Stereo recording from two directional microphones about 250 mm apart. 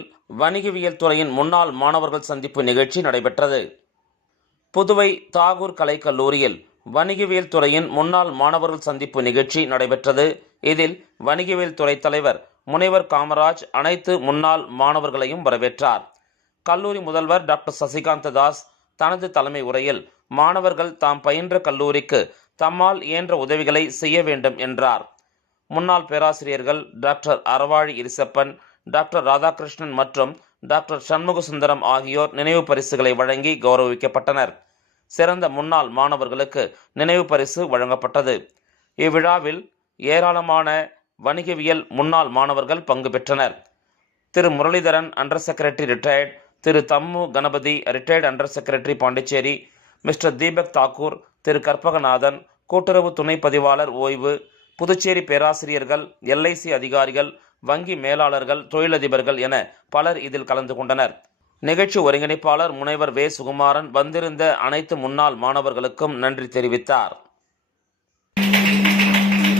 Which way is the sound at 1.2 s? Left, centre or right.
Centre.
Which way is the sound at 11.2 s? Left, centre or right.
Centre.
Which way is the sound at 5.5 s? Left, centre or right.
Centre.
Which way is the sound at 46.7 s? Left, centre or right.
Centre.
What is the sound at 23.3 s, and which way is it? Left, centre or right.
A man's voice, centre.